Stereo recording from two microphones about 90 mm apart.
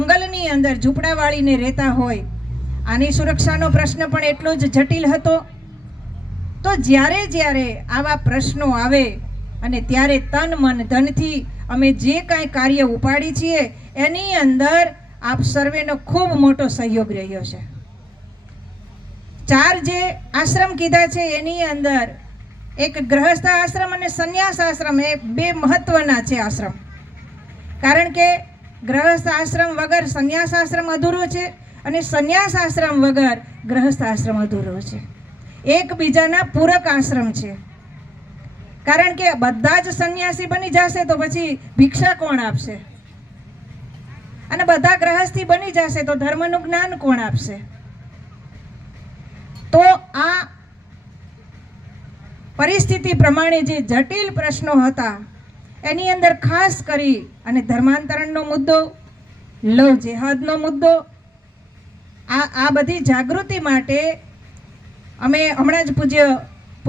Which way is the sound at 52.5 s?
20° right (ahead or behind).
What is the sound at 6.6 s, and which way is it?
Speech, 15° right (ahead or behind).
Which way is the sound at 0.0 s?
10° right (ahead or behind).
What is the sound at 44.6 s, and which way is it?
Speech, 20° right (ahead or behind).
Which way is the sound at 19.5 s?
15° right (ahead or behind).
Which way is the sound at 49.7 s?
20° right (ahead or behind).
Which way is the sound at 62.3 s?
20° right (ahead or behind).